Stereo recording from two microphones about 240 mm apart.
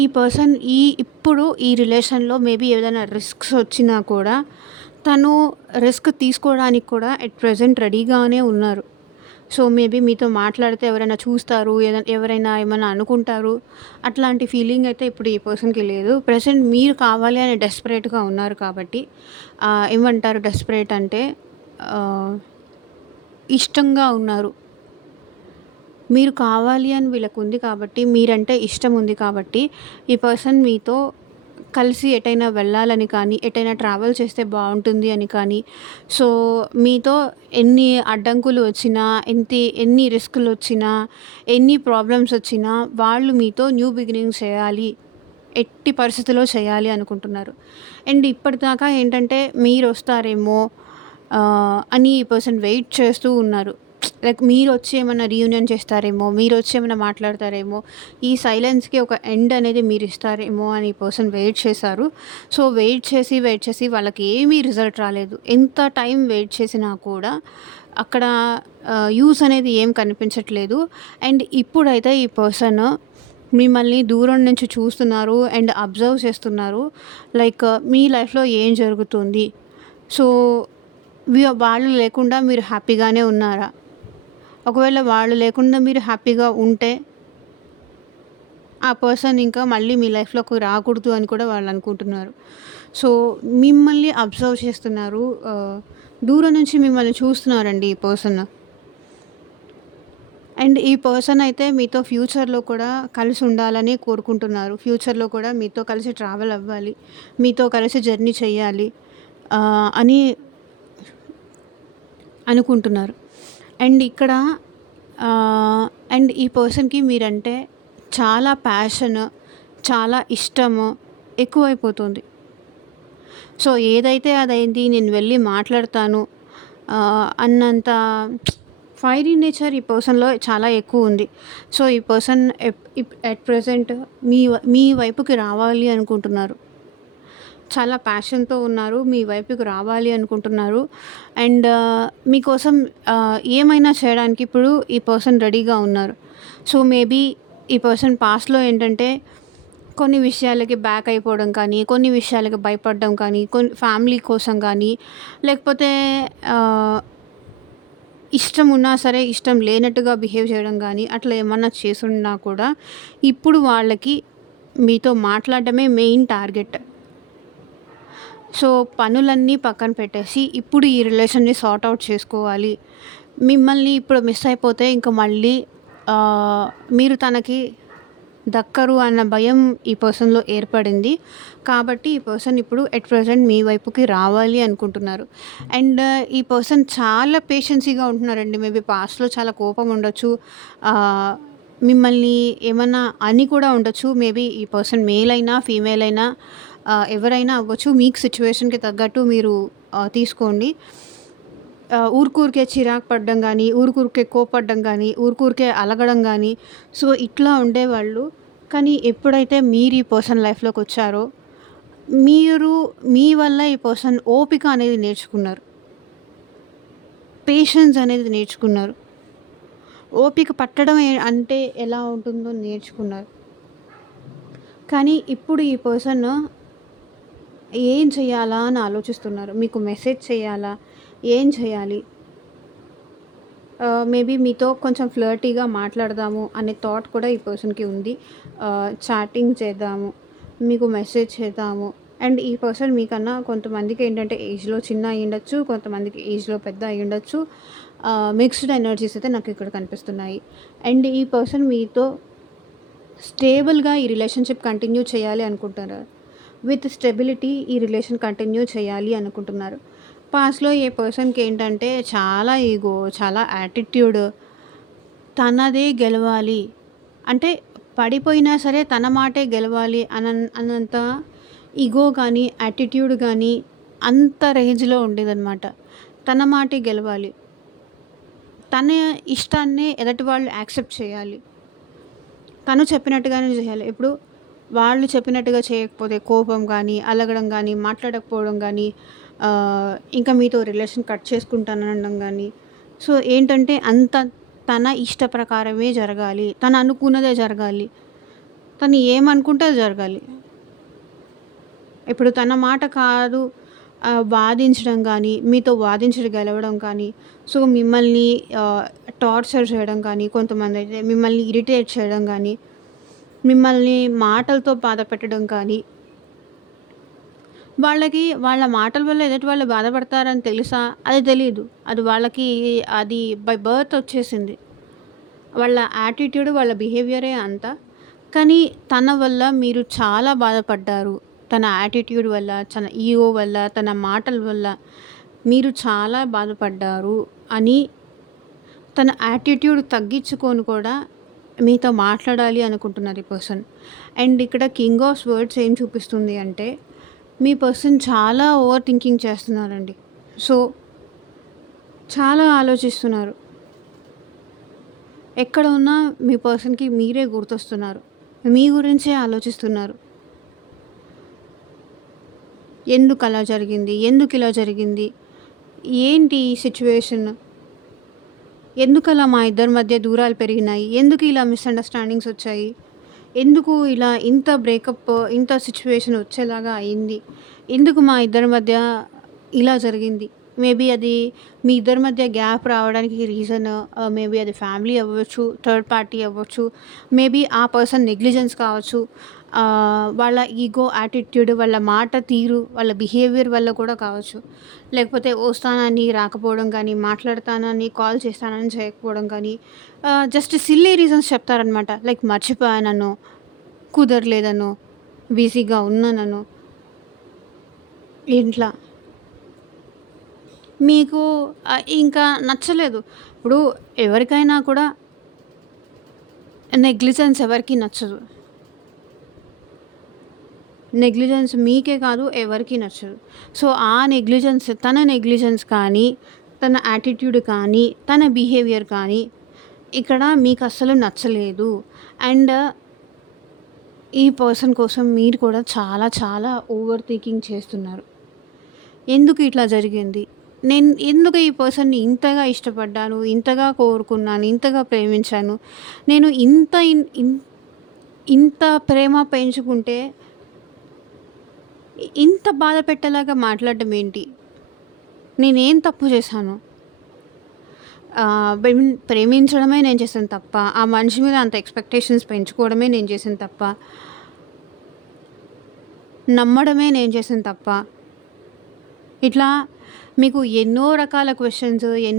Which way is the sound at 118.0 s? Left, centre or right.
Right.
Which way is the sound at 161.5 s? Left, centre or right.
Right.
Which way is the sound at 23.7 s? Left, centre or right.
Right.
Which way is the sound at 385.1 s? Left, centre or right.
Right.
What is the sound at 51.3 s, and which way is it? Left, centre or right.
Speech, right.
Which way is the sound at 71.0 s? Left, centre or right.
Right.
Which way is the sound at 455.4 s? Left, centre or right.
Right.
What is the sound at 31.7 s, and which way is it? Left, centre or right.
Speech, right.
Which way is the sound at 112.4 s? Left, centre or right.
Right.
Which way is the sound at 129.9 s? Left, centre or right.
Right.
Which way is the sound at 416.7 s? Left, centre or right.
Right.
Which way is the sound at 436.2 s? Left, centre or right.
Right.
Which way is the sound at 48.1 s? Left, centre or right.
Right.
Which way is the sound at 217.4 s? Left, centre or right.
Right.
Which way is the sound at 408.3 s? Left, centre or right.
Right.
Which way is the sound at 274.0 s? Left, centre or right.
Right.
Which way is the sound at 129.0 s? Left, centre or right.
Right.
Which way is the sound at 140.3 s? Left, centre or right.
Right.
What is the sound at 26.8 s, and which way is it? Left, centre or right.
Speech, right.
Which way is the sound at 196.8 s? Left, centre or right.
Right.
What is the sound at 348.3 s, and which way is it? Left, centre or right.
A woman's voice, right.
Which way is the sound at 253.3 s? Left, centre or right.
Centre.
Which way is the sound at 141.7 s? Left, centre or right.
Right.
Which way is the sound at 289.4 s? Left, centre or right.
Right.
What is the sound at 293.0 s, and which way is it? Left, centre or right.
A woman's voice, right.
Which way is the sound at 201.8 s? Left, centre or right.
Right.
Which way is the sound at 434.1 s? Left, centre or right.
Right.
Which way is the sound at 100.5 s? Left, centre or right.
Right.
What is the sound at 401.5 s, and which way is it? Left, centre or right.
Speech, right.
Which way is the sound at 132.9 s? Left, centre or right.
Right.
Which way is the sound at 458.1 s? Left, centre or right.
Right.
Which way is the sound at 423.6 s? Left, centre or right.
Right.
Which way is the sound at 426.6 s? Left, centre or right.
Right.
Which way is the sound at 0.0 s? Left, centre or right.
Right.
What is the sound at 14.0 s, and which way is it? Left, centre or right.
A woman's voice, right.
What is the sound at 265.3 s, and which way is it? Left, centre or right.
A woman's voice, right.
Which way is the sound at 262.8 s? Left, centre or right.
Right.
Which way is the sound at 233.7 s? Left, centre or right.
Centre.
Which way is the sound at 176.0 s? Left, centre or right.
Right.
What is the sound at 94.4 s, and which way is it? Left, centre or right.
A woman's voice, right.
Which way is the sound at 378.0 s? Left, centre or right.
Right.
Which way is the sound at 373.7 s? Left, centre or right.
Right.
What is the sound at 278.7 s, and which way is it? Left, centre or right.
A woman's voice, right.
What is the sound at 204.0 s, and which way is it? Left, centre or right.
Speech, right.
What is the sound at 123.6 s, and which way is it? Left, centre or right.
A woman's voice, right.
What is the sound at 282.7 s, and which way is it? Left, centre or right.
A woman's voice, right.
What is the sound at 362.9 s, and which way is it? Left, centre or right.
A woman's voice, right.